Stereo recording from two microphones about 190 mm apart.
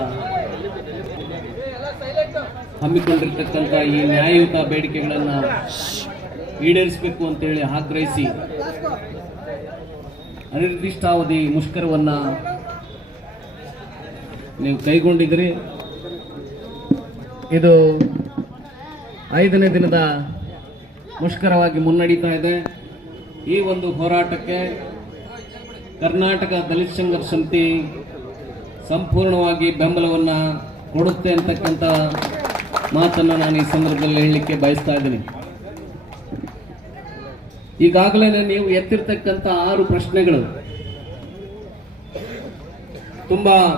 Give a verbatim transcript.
ಹಮ್ಮಿಕೊಂಡಿರ್ತಕ್ಕಂಥ ಈ ನ್ಯಾಯಯುತ ಬೇಡಿಕೆಗಳನ್ನು ಈಡೇರಿಸಬೇಕು ಅಂತೇಳಿ ಆಗ್ರಹಿಸಿ ಅನಿರ್ದಿಷ್ಟಾವಧಿ ಮುಷ್ಕರವನ್ನು ನೀವು ಕೈಗೊಂಡಿದ್ರಿ. ಇದು ಐದನೇ ದಿನದ ಮುಷ್ಕರವಾಗಿ ಮುನ್ನಡೀತಾ ಇದೆ. ಈ ಒಂದು ಹೋರಾಟಕ್ಕೆ ಕರ್ನಾಟಕ ದಲಿತ ಸಂಘರ್ಷ ಸಮಿತಿ ಸಂಪೂರ್ಣವಾಗಿ ಬೆಂಬಲವನ್ನು ಕೊಡುತ್ತೆ ಅಂತಕ್ಕಂಥ ಮಾತನ್ನು ನಾನು ಈ ಸಂದರ್ಭದಲ್ಲಿ ಹೇಳಲಿಕ್ಕೆ ಬಯಸ್ತಾ ಇದ್ದೀನಿ. ಈಗಾಗಲೇ ನೀವು ಎತ್ತಿರ್ತಕ್ಕಂಥ ಆರು ಪ್ರಶ್ನೆಗಳು ತುಂಬಾ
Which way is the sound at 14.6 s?
40° right (ahead or behind).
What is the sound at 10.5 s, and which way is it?
A man's voice, 30° right (ahead or behind).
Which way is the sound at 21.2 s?
45° right (ahead or behind).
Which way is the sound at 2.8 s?
30° right (ahead or behind).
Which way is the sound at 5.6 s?
20° right (ahead or behind).